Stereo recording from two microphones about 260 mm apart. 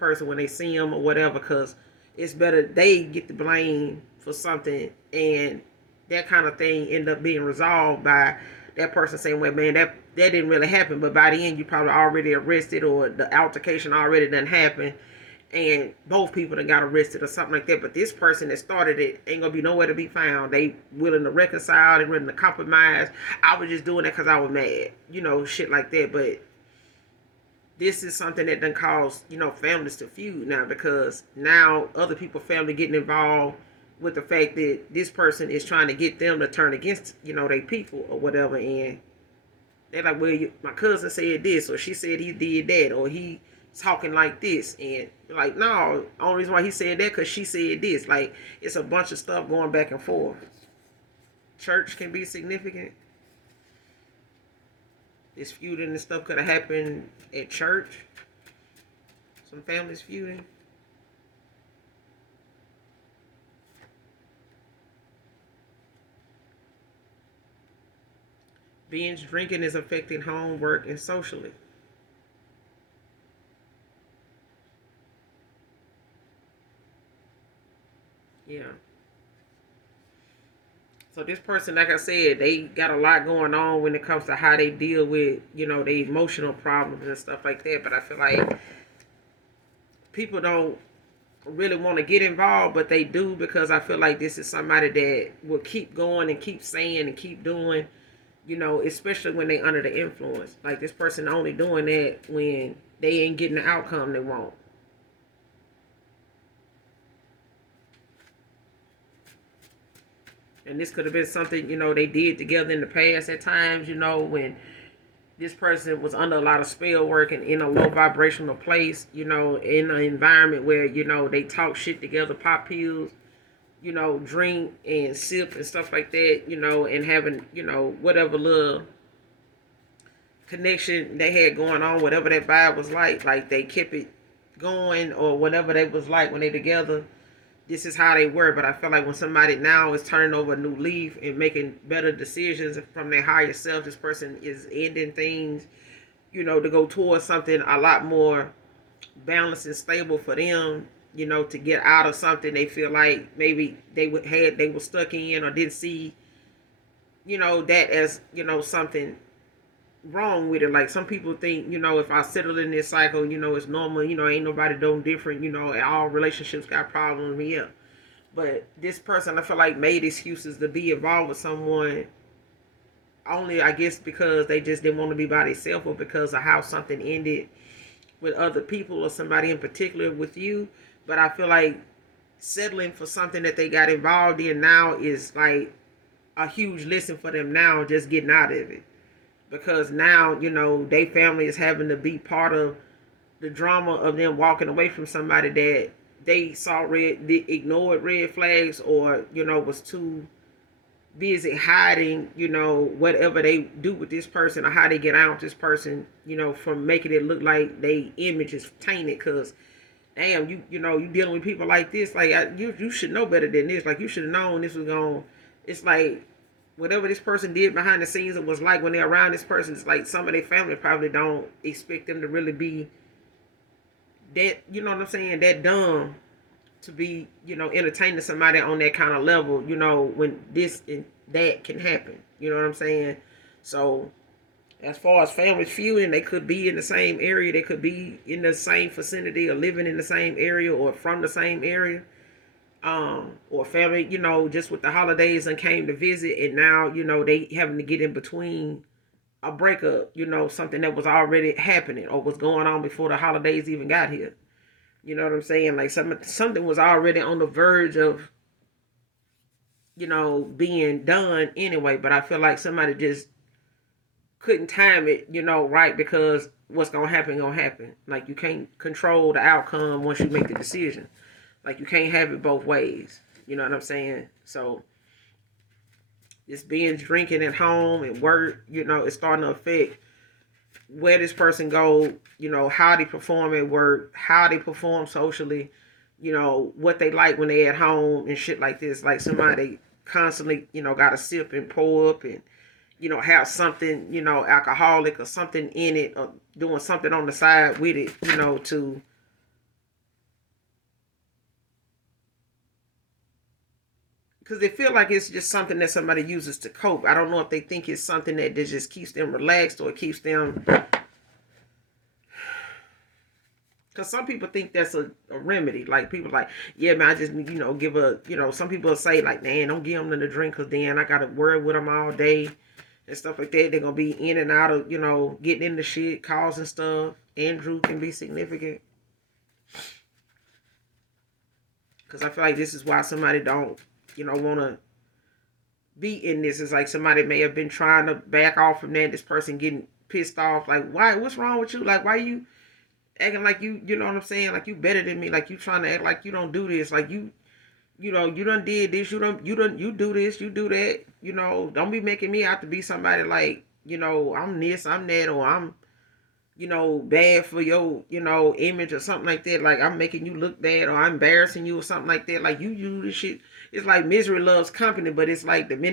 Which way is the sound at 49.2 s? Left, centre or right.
Left.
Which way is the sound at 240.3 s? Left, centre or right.
Left.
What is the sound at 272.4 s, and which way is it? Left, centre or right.
Speech, left.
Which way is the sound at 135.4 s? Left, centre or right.
Left.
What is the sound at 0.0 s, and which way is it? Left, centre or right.
Speech, left.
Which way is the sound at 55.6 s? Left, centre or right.
Left.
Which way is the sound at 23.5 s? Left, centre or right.
Left.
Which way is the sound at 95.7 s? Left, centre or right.
Left.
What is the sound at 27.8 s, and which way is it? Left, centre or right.
Speech, left.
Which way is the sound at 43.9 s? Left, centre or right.
Left.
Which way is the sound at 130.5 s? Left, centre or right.
Left.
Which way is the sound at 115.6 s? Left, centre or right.
Left.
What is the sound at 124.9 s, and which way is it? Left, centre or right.
Speech, left.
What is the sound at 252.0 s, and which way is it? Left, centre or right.
Speech, left.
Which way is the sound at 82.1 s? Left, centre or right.
Left.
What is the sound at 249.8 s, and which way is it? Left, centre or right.
Speech, left.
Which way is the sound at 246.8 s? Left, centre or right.
Left.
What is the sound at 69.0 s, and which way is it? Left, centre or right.
Speech, left.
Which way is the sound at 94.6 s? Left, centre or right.
Left.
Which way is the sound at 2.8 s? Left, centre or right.
Left.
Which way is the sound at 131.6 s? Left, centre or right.
Left.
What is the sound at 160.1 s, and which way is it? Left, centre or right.
Speech, left.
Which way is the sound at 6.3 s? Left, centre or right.
Left.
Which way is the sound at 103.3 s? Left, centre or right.
Left.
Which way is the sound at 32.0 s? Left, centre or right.
Left.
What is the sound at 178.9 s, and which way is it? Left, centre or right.
Speech, left.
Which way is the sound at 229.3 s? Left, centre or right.
Left.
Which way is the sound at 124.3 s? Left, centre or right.
Left.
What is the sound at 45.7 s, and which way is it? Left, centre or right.
Speech, left.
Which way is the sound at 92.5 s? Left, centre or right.
Left.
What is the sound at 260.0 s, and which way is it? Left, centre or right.
Speech, left.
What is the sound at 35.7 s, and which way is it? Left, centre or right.
Speech, left.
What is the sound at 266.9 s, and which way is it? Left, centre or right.
Speech, left.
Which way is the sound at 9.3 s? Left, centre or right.
Left.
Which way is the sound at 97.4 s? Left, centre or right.
Left.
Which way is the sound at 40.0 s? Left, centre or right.
Left.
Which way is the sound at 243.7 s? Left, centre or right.
Left.